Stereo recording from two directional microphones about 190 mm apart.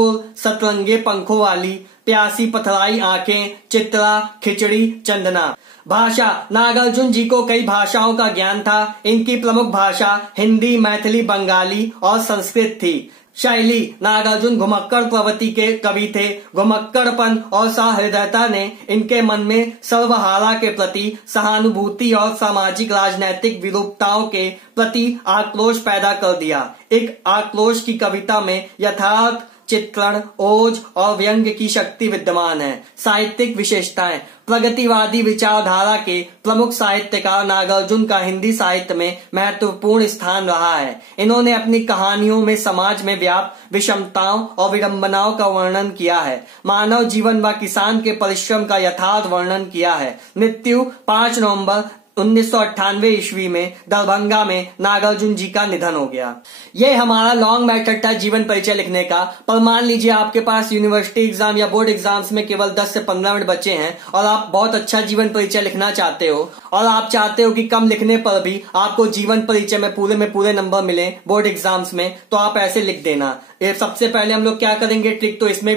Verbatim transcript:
सतरंगे पंखों वाली, प्यासी पथराई आंखें, चित्रा, खिचड़ी, चंदना। भाषा, नागार्जुन जी को कई भाषाओं का ज्ञान था। इनकी प्रमुख भाषा हिंदी, मैथिली, बंगाली और संस्कृत थी। शैली, नागार्जुन घुमक्कड़ प्रवृत्ति के कवि थे। घुमक्कड़पन और सहृदयता ने इनके मन में सर्वहारा के प्रति सहानुभूति और सामाजिक राजनैतिक विरूपताओं के प्रति आक्रोश पैदा कर दिया। एक आक्रोश की कविता में यथार्थ चित्रण, ओज और व्यंग्य की शक्ति विद्यमान है। साहित्यिक विशेषताएं, प्रगतिवादी विचारधारा के प्रमुख साहित्यकार नागार्जुन का हिंदी साहित्य में महत्वपूर्ण स्थान रहा है। इन्होंने अपनी कहानियों में समाज में व्याप्त विषमताओं और विडंबनाओं का वर्णन किया है। मानव जीवन व किसान के परिश्रम का यथार्थ वर्णन किया है। मृत्यु पांच नवंबर उन्नीस सौ अट्ठानवे ईस्वी में दरभंगा में नागार्जुन जी का निधन हो गया। ये हमारा लॉन्ग मेथड था जीवन परिचय लिखने का। पर मान लीजिए आपके पास यूनिवर्सिटी एग्जाम या बोर्ड एग्जाम्स में केवल दस से पंद्रह मिनट बचे हैं और आप बहुत अच्छा जीवन परिचय लिखना चाहते हो और आप चाहते हो कि कम लिखने पर भी आपको जीवन परिचय में पूरे में पूरे नंबर मिले बोर्ड एग्जाम्स में, तो आप ऐसे लिख देना। सबसे पहले हम लोग क्या करेंगे, ट्रिक तो इसमें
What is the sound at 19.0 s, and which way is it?
Speech, 20° right (ahead or behind).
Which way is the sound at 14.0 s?
20° right (ahead or behind).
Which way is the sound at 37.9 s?
20° right (ahead or behind).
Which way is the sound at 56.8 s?
20° right (ahead or behind).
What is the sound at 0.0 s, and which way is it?
Speech, 20° right (ahead or behind).